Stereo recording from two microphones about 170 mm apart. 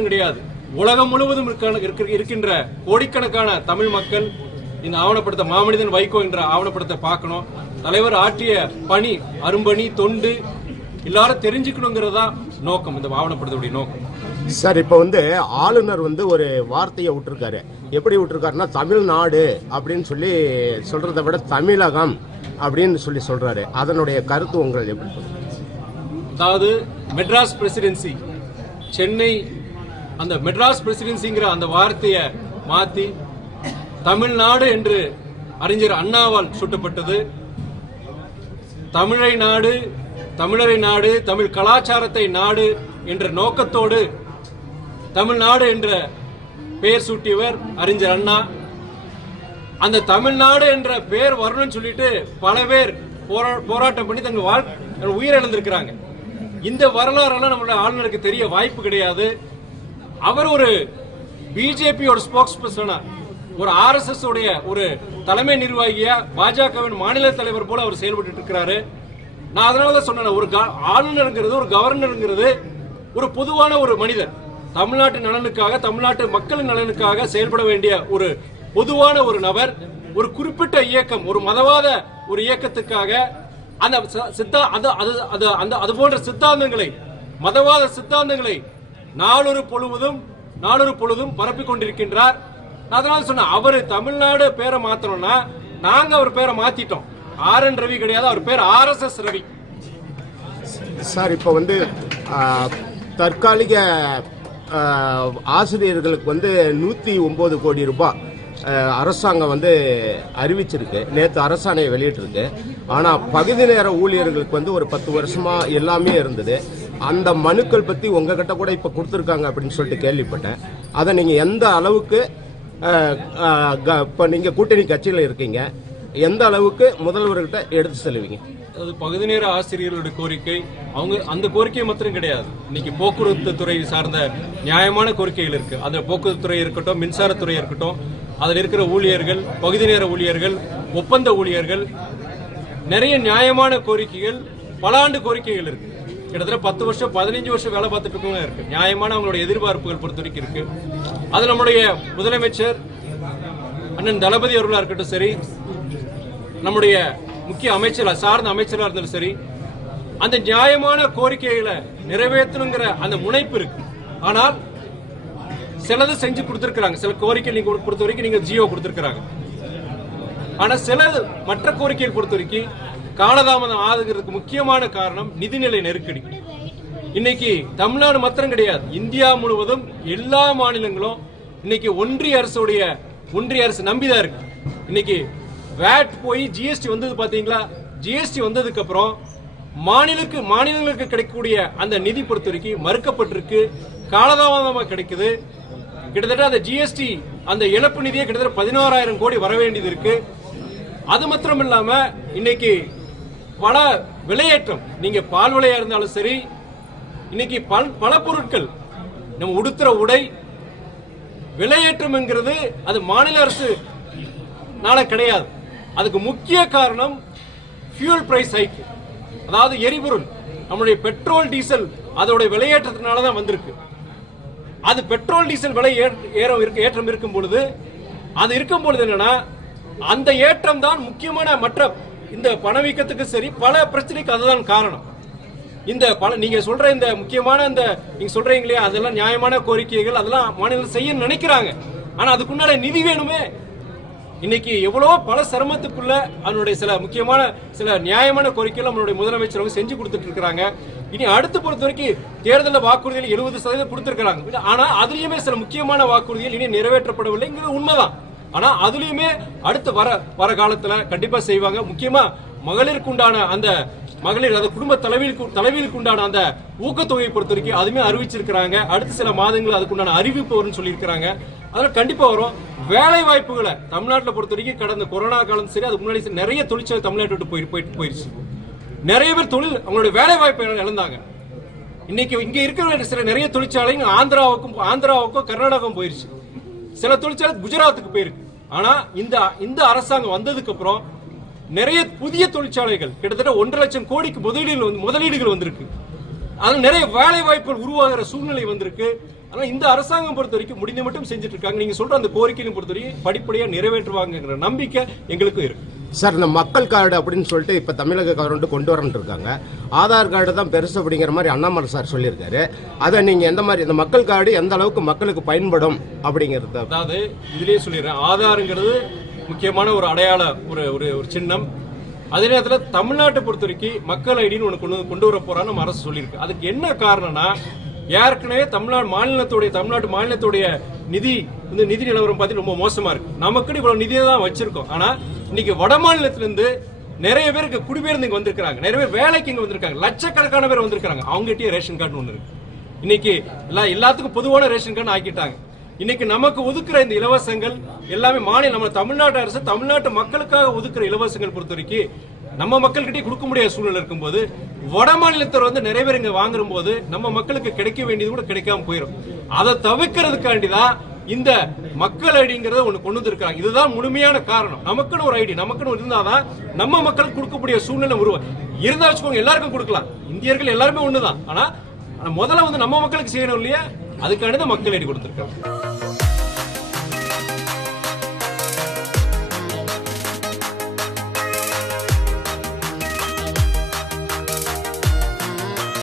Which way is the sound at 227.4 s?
10° left (ahead or behind).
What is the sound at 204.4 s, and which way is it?
A man's voice, 5° left (ahead or behind).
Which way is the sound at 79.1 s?
30° left (ahead or behind).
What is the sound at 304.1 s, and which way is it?
A man's voice, 10° left (ahead or behind).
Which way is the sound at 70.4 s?
25° left (ahead or behind).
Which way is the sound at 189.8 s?
5° left (ahead or behind).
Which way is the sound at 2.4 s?
25° left (ahead or behind).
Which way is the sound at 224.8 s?
5° left (ahead or behind).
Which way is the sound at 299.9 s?
5° left (ahead or behind).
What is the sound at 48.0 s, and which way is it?
A man's voice, 30° left (ahead or behind).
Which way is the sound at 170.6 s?
5° left (ahead or behind).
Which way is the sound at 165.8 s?
5° left (ahead or behind).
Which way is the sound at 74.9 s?
25° left (ahead or behind).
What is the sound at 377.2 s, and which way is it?
Music, centre (ahead or behind).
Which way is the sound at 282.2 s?
5° left (ahead or behind).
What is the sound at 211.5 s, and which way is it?
A man's voice, 10° left (ahead or behind).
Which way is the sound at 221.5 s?
10° left (ahead or behind).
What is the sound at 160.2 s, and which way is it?
A man's voice, 5° left (ahead or behind).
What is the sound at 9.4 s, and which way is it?
A man's voice, 30° left (ahead or behind).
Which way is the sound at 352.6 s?
10° left (ahead or behind).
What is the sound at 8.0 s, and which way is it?
A man's voice, 25° left (ahead or behind).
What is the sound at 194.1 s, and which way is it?
A man's voice, 5° left (ahead or behind).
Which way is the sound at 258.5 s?
10° left (ahead or behind).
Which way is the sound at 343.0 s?
10° left (ahead or behind).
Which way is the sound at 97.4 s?
25° left (ahead or behind).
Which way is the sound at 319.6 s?
10° left (ahead or behind).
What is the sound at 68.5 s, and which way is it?
A man's voice, 30° left (ahead or behind).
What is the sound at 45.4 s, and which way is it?
A man's voice, 25° left (ahead or behind).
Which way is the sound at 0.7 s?
30° left (ahead or behind).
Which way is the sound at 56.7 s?
25° left (ahead or behind).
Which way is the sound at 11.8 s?
30° left (ahead or behind).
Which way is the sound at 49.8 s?
30° left (ahead or behind).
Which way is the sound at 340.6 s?
10° left (ahead or behind).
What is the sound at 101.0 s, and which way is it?
A man's voice, 20° left (ahead or behind).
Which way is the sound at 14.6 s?
25° left (ahead or behind).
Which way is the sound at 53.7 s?
20° left (ahead or behind).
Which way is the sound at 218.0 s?
10° left (ahead or behind).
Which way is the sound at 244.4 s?
10° left (ahead or behind).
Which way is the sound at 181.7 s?
5° left (ahead or behind).